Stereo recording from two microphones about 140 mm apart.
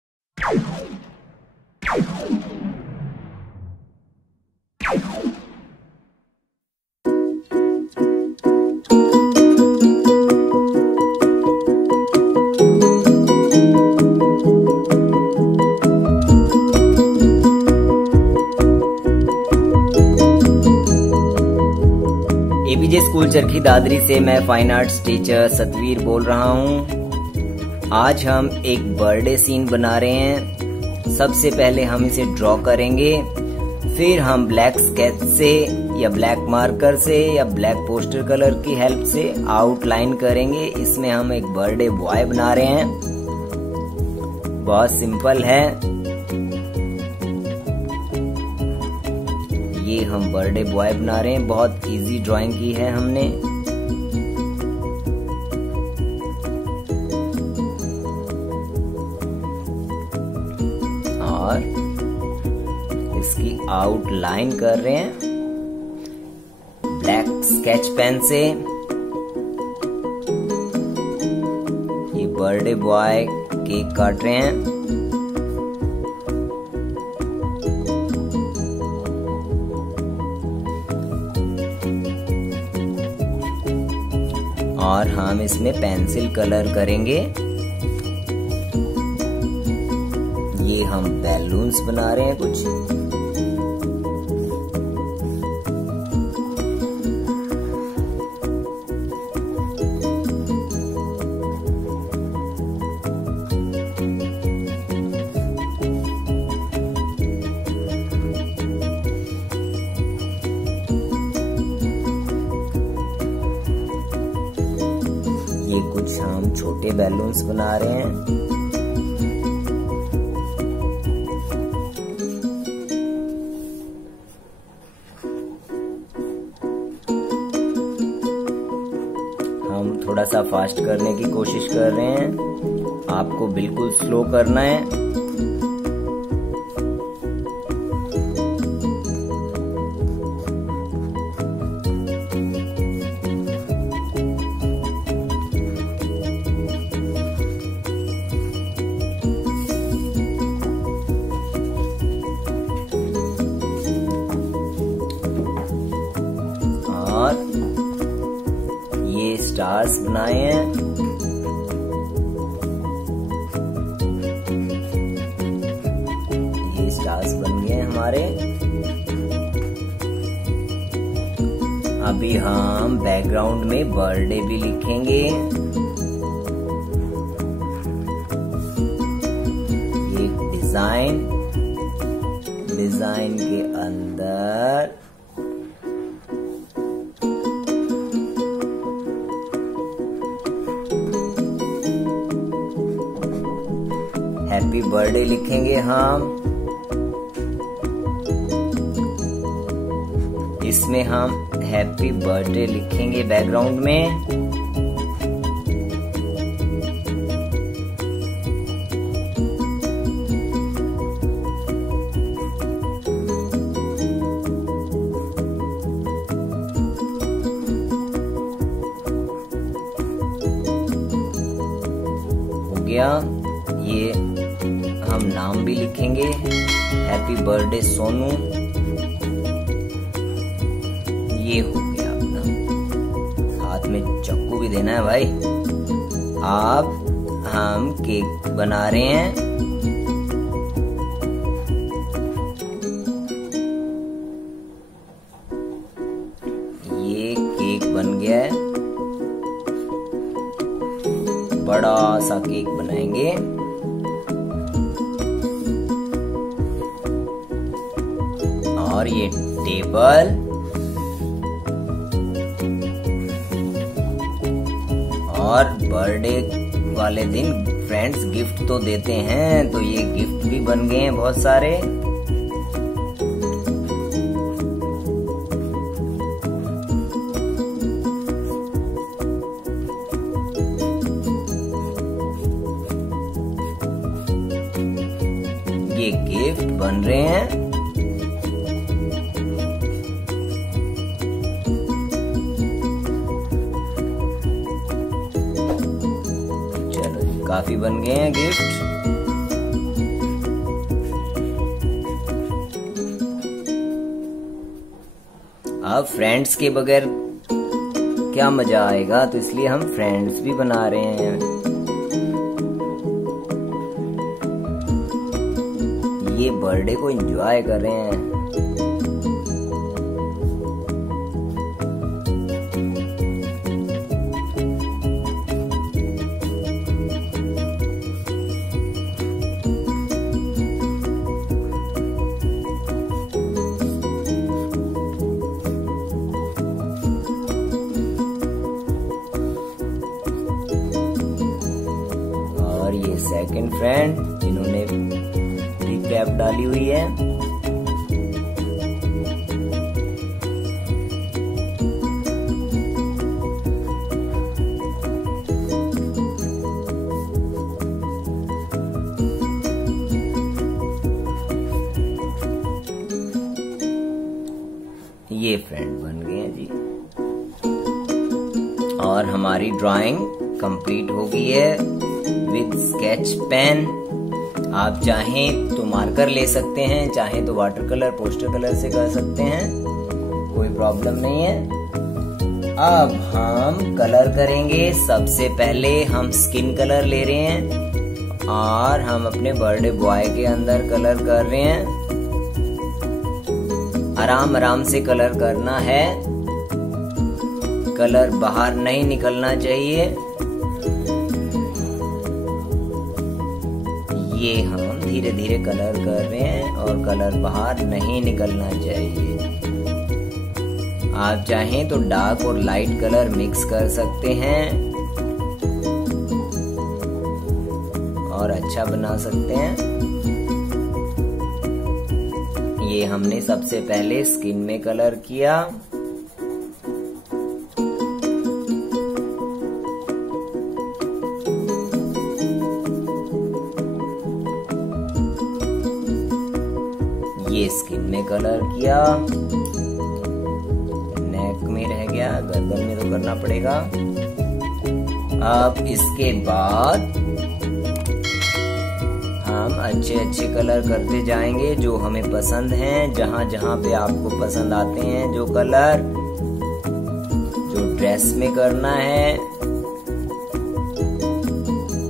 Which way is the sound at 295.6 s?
Centre (ahead or behind).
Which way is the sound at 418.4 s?
Centre (ahead or behind).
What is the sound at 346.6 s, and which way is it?
Music, 10° right (ahead or behind).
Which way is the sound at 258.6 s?
Centre (ahead or behind).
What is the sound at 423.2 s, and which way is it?
Speech, 10° right (ahead or behind).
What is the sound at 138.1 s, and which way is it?
Music, centre (ahead or behind).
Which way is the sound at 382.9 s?
25° left (ahead or behind).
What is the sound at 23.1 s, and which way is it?
Speech, 10° right (ahead or behind).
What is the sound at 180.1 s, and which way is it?
Music, 20° right (ahead or behind).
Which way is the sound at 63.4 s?
10° right (ahead or behind).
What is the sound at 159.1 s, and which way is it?
Music, 15° right (ahead or behind).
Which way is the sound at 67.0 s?
15° left (ahead or behind).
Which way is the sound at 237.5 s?
Centre (ahead or behind).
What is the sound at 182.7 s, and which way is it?
Music, 20° right (ahead or behind).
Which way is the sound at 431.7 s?
5° right (ahead or behind).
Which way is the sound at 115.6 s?
20° right (ahead or behind).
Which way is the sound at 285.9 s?
Centre (ahead or behind).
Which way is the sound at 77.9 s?
Centre (ahead or behind).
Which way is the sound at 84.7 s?
Centre (ahead or behind).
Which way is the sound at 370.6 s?
5° left (ahead or behind).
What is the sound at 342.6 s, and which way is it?
Music, 10° right (ahead or behind).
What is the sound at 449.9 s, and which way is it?
Music, centre (ahead or behind).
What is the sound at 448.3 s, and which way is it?
Music, centre (ahead or behind).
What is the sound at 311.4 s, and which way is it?
Music, 5° right (ahead or behind).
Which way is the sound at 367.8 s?
5° right (ahead or behind).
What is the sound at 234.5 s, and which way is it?
Speech, centre (ahead or behind).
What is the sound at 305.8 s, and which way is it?
Speech, centre (ahead or behind).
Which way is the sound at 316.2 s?
15° left (ahead or behind).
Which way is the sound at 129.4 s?
10° right (ahead or behind).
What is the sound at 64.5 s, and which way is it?
Speech, 5° right (ahead or behind).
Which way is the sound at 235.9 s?
Centre (ahead or behind).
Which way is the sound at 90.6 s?
25° right (ahead or behind).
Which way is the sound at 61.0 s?
5° right (ahead or behind).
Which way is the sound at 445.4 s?
Centre (ahead or behind).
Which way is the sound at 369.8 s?
5° left (ahead or behind).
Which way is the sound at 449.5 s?
15° left (ahead or behind).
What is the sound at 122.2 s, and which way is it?
Music, centre (ahead or behind).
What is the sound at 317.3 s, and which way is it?
Speech, 15° left (ahead or behind).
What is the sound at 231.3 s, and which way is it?
Music, centre (ahead or behind).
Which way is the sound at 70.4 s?
5° right (ahead or behind).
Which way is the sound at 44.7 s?
10° right (ahead or behind).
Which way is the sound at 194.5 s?
20° right (ahead or behind).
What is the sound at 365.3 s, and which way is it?
Music, 10° right (ahead or behind).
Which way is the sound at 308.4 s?
15° left (ahead or behind).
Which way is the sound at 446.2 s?
10° left (ahead or behind).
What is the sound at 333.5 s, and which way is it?
Music, 5° right (ahead or behind).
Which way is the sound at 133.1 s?
10° right (ahead or behind).